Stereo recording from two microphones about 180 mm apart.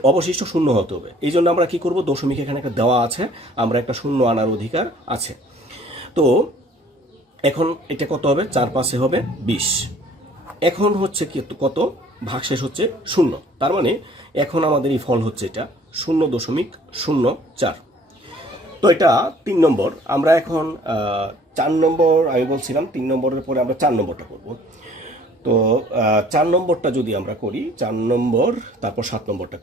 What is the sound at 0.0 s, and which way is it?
Speech, 35° right (ahead or behind).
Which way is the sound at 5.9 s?
35° right (ahead or behind).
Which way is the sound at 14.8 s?
30° right (ahead or behind).